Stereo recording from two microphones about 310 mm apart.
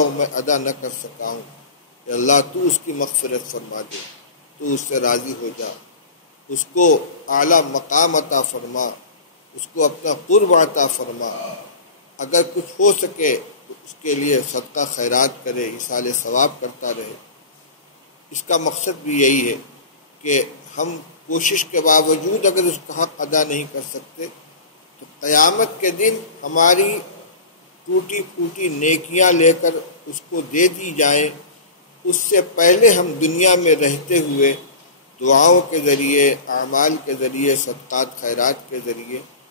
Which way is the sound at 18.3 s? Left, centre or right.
Left.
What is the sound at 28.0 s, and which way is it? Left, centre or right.
A man's voice, left.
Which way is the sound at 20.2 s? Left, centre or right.
Left.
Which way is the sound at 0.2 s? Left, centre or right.
Left.